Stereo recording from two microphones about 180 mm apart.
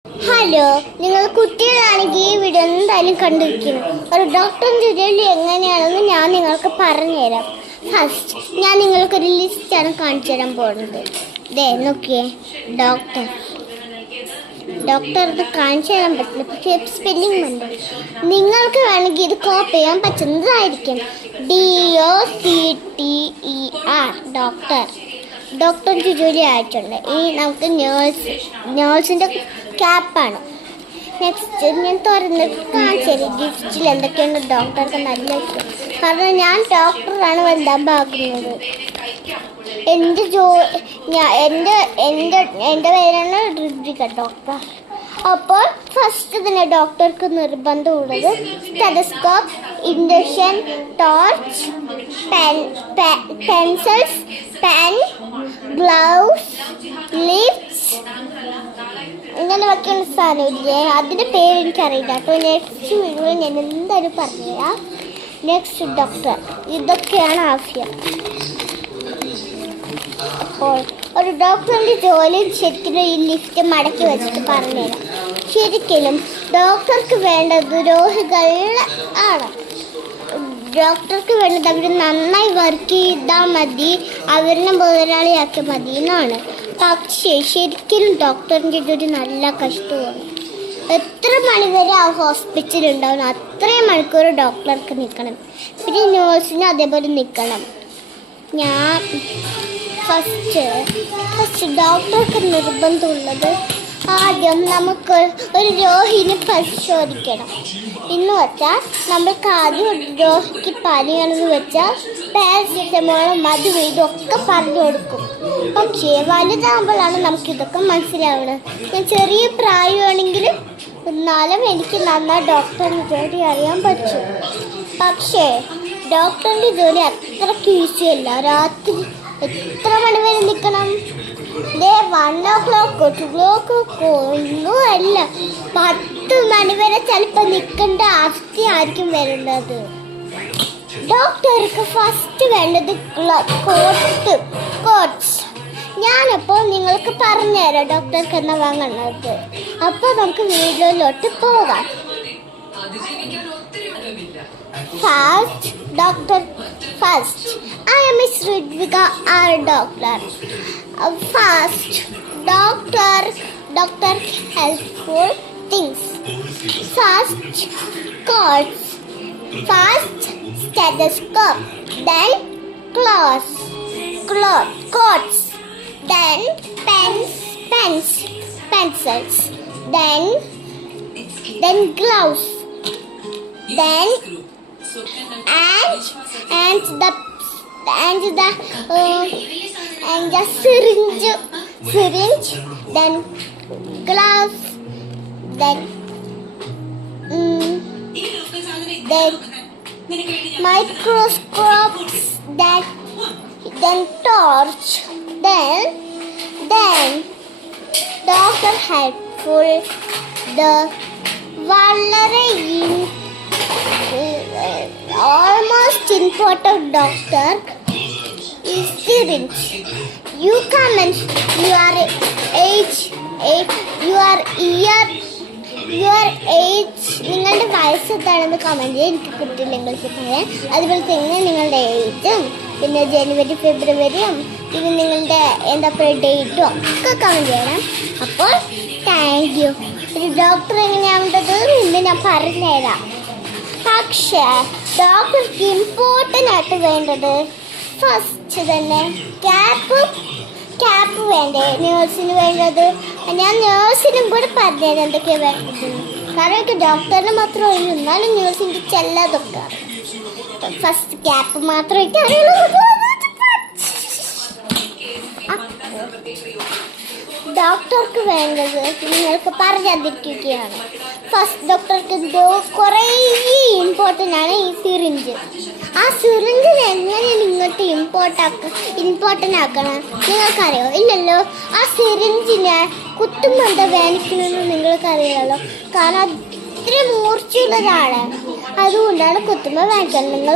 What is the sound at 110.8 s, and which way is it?
Child singing, 15° left (ahead or behind).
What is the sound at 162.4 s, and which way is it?
Child singing, 20° left (ahead or behind).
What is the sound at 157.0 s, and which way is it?
A child's voice, 15° left (ahead or behind).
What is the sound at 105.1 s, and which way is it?
A child's voice, 20° left (ahead or behind).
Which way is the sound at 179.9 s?
15° left (ahead or behind).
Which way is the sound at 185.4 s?
15° left (ahead or behind).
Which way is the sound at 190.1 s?
15° left (ahead or behind).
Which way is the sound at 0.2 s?
15° left (ahead or behind).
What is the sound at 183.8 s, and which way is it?
Child singing, 15° left (ahead or behind).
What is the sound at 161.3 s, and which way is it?
A child's voice, 15° left (ahead or behind).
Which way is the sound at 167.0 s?
15° left (ahead or behind).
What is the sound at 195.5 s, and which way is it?
A child's voice, 15° left (ahead or behind).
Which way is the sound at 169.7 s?
15° left (ahead or behind).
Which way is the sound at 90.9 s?
20° left (ahead or behind).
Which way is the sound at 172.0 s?
15° left (ahead or behind).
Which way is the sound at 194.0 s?
15° left (ahead or behind).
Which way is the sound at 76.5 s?
15° left (ahead or behind).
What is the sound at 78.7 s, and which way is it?
A child's voice, 20° left (ahead or behind).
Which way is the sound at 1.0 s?
15° left (ahead or behind).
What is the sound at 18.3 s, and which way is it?
A child's voice, 15° left (ahead or behind).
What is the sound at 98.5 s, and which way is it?
Child singing, 15° left (ahead or behind).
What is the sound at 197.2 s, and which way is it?
Music, 5° right (ahead or behind).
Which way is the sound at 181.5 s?
15° left (ahead or behind).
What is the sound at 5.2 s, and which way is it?
A child's voice, 15° left (ahead or behind).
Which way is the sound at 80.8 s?
15° left (ahead or behind).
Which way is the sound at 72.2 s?
15° left (ahead or behind).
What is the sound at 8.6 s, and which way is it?
A child's voice, 20° left (ahead or behind).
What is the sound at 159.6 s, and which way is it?
Child singing, 20° left (ahead or behind).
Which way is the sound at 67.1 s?
10° left (ahead or behind).